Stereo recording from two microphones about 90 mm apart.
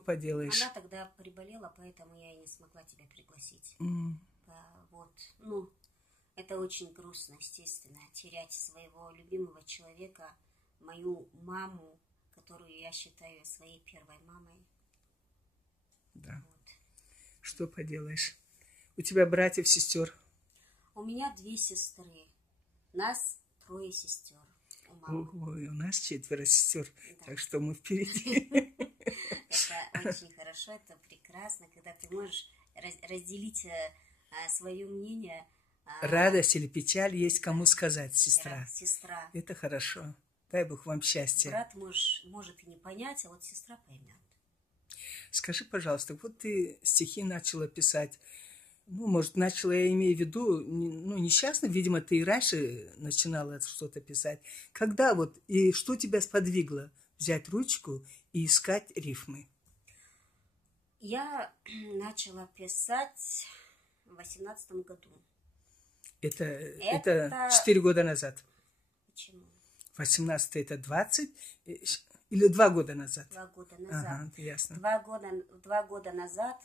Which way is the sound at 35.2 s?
20° right (ahead or behind).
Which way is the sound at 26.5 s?
5° left (ahead or behind).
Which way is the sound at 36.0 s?
20° left (ahead or behind).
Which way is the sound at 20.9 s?
20° right (ahead or behind).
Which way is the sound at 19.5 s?
5° left (ahead or behind).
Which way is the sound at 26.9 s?
20° right (ahead or behind).